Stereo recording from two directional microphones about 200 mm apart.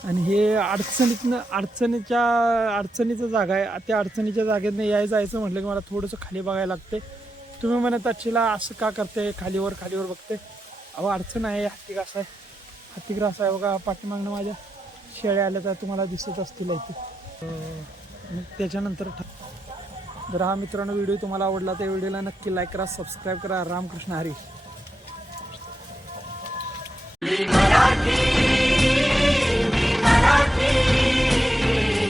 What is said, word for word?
आणि हे अडचणीतनं अडचणीच्या अडचणीचं जागा आहे. त्या अडचणीच्या जागेतनं याय जायचं म्हटलं की मला थोडंसं खाली बघायला लागते. तुम्ही म्हणत आजचीला असं का करते, खालीवर खालीवर बघते. अहो अडचण आहे, हत्तीग्रास आहे, हत्तीग्रास आहे बघा. पाठीमागनं माझ्या शेळ्या आल्या तर तुम्हाला दिसत असतील इथे. मग त्याच्यानंतर जर हा मित्रांनो व्हिडिओ तुम्हाला आवडला तर व्हिडिओला नक्की लाईक करा, सबस्क्राईब करा. रामकृष्ण हरी.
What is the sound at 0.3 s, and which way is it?
Speech, 5° right (ahead or behind).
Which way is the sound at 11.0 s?
5° right (ahead or behind).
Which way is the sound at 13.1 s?
15° right (ahead or behind).